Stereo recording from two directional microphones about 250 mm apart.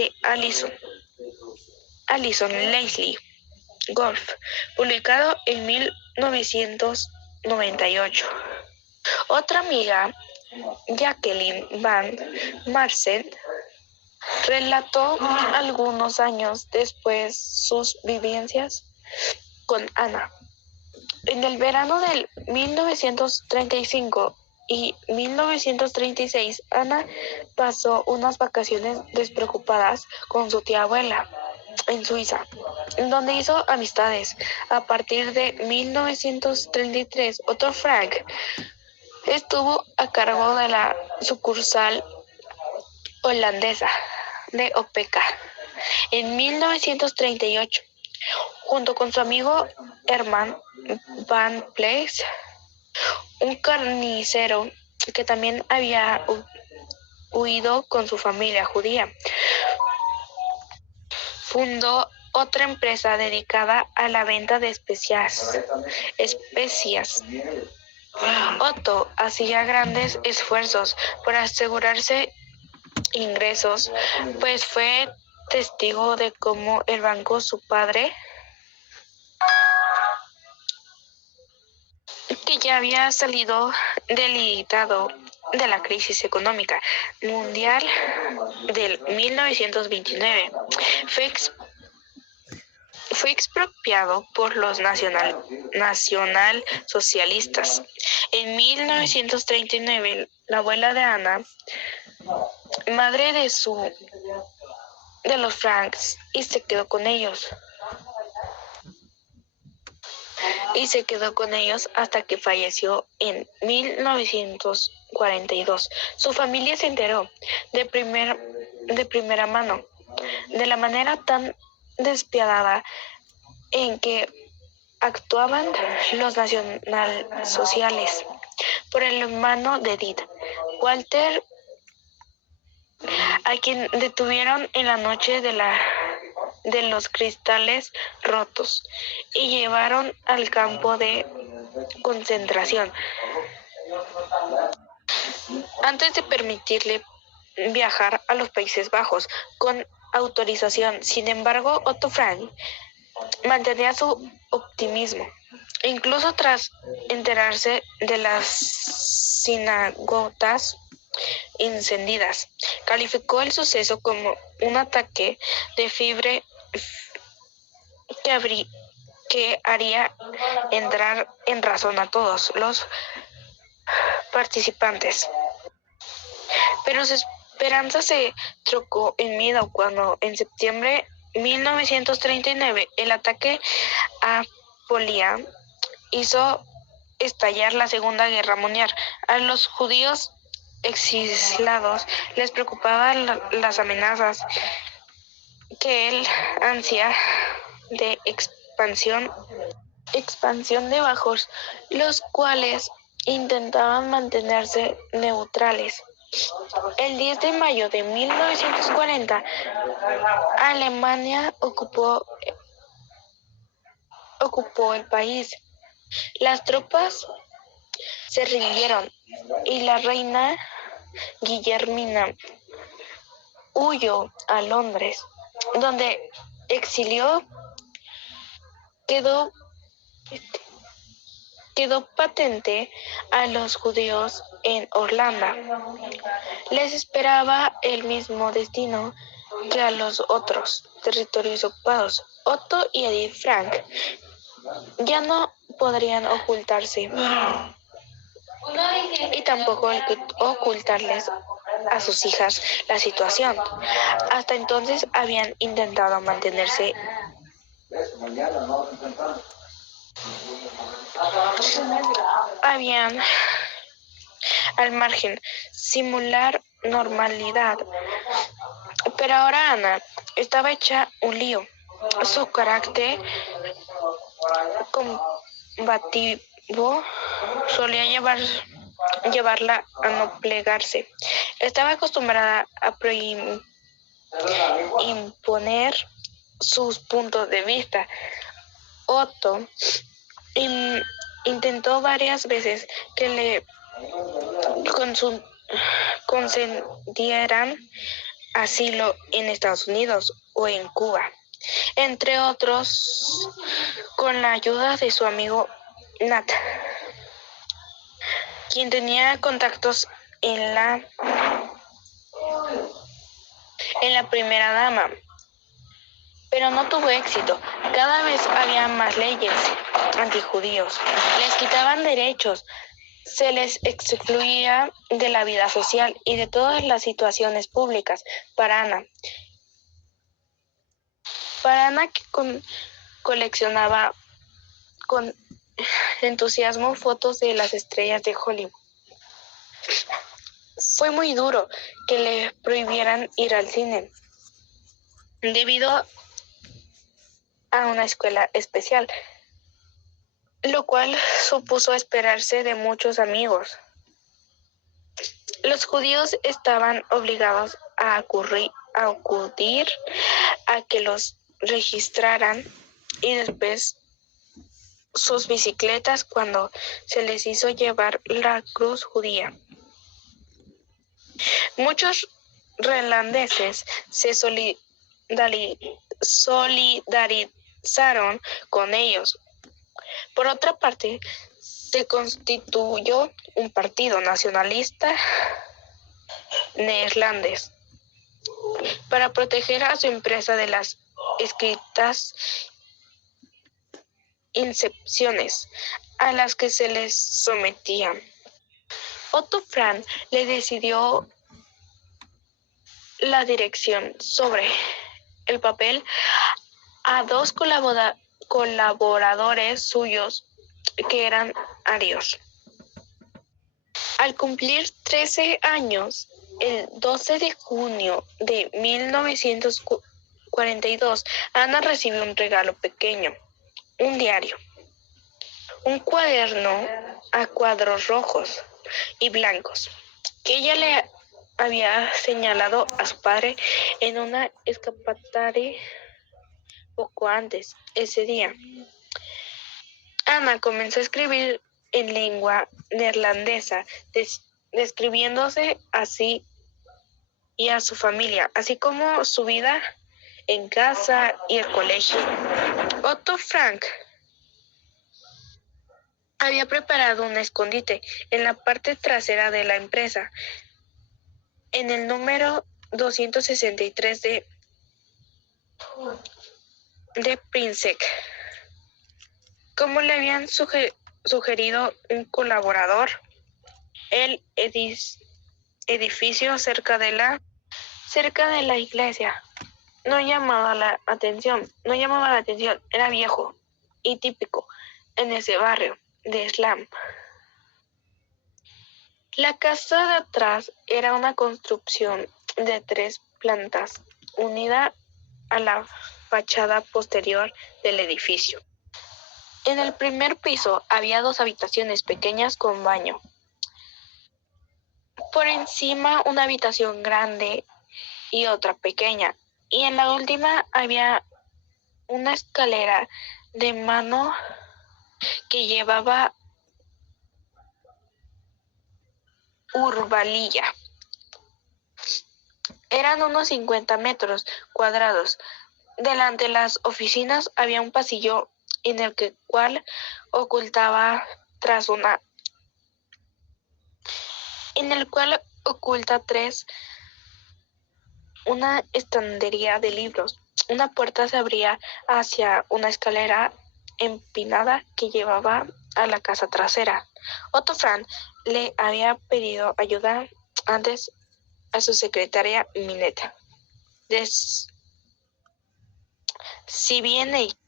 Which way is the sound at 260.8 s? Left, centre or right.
Left.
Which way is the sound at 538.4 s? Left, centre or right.
Left.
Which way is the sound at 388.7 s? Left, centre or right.
Left.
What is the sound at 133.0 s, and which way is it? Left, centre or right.
A woman's voice, left.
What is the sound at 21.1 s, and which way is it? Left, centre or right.
Synthetic singing, left.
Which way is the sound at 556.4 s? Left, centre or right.
Left.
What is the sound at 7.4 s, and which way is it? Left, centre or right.
Speech, left.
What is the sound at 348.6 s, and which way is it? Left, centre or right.
Speech, left.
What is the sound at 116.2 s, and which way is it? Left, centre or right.
A woman's voice, left.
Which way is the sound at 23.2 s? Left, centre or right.
Left.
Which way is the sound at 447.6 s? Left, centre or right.
Left.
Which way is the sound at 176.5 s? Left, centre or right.
Left.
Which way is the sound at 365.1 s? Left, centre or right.
Left.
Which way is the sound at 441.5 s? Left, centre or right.
Left.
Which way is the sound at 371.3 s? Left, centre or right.
Left.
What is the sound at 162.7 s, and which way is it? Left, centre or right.
Speech, left.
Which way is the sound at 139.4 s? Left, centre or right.
Left.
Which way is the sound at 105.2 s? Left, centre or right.
Left.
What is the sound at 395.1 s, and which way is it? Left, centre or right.
Speech, left.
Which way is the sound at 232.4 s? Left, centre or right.
Left.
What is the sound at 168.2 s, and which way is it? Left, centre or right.
Speech, left.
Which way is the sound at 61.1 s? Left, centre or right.
Left.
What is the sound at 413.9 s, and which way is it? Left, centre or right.
Speech, left.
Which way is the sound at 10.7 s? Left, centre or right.
Left.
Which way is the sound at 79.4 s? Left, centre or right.
Left.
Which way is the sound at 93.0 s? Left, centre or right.
Left.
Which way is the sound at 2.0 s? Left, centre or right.
Left.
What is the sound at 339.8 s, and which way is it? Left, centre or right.
Dog, left.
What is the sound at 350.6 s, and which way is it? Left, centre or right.
Speech, left.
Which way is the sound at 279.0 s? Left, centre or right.
Left.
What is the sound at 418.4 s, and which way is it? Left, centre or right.
Speech, left.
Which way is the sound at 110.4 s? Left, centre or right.
Left.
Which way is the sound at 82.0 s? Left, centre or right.
Left.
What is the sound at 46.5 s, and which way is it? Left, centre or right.
Speech, left.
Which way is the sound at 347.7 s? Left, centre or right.
Left.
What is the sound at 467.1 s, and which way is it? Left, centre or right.
Speech, left.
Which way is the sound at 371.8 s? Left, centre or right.
Left.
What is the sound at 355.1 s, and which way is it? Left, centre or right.
Speech, left.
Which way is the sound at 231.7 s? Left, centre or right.
Left.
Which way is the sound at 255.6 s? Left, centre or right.
Left.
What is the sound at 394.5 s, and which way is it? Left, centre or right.
Speech, left.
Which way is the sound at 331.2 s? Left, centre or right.
Left.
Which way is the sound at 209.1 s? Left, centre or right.
Left.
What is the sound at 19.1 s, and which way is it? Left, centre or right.
Speech, left.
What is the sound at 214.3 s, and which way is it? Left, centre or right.
A woman's voice, left.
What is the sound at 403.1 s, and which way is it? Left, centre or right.
A woman's voice, left.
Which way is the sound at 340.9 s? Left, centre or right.
Left.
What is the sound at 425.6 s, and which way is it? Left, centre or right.
Speech, left.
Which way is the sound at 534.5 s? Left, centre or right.
Left.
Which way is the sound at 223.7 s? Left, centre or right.
Left.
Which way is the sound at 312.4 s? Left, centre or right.
Left.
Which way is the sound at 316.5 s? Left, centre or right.
Left.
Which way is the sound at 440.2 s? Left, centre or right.
Left.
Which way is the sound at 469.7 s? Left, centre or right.
Left.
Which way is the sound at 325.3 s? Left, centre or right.
Left.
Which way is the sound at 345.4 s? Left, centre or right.
Left.